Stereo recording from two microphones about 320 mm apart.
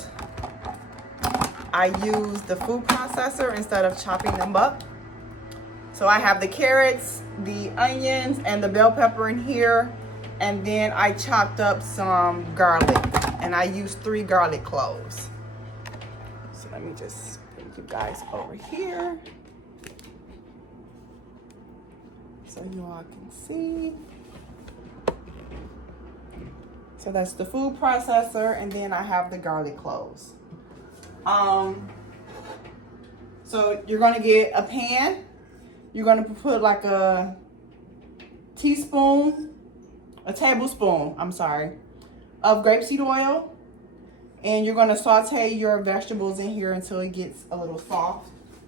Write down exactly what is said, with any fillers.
I use the food processor instead of chopping them up. So I have the carrots, the onions, and the bell pepper in here. And then I chopped up some garlic, and I used three garlic cloves. So let me just bring you guys over here so you all can see. So that's the food processor, and then I have the garlic cloves. Um, so you're gonna get a pan. You're gonna put like a teaspoon, a tablespoon, I'm sorry, of grapeseed oil. And you're gonna saute your vegetables in here until it gets a little soft.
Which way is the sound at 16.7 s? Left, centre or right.
Centre.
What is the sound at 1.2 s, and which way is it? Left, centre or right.
Speech, centre.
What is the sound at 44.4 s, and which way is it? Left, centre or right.
A woman's voice, centre.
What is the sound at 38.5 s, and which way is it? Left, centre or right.
A woman's voice, centre.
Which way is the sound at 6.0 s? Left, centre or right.
Centre.